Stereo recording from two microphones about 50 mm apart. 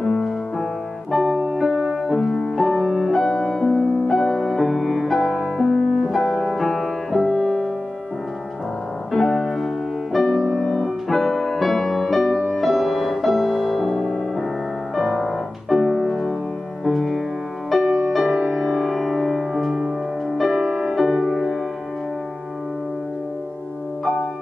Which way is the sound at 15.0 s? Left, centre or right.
Centre.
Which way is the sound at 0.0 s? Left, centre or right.
Centre.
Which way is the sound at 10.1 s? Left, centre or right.
Centre.